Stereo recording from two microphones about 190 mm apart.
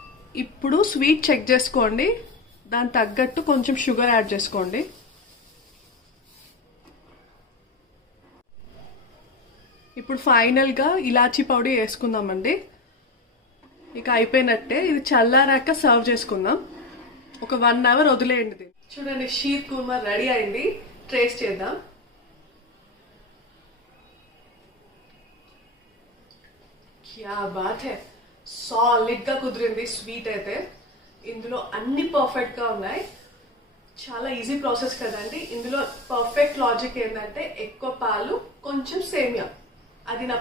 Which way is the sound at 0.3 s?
50° left (ahead or behind).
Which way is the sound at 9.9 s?
55° left (ahead or behind).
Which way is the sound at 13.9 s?
55° left (ahead or behind).